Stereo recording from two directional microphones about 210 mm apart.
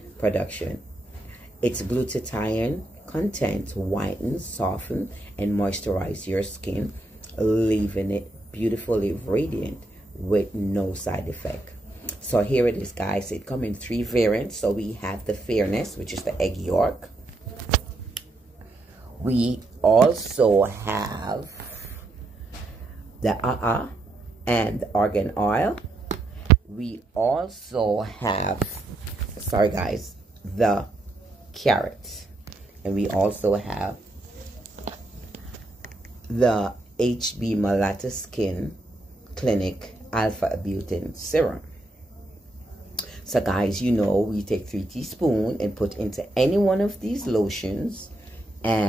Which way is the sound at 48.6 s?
5° left (ahead or behind).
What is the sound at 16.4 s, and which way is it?
Speech, centre (ahead or behind).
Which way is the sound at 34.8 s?
35° right (ahead or behind).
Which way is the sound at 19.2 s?
5° right (ahead or behind).